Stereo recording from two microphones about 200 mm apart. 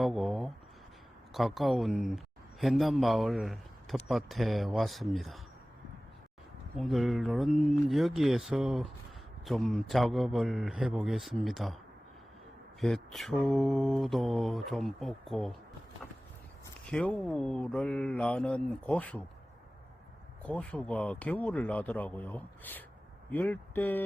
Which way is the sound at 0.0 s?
Centre (ahead or behind).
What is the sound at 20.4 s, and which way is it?
Speech, 5° left (ahead or behind).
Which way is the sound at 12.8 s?
Centre (ahead or behind).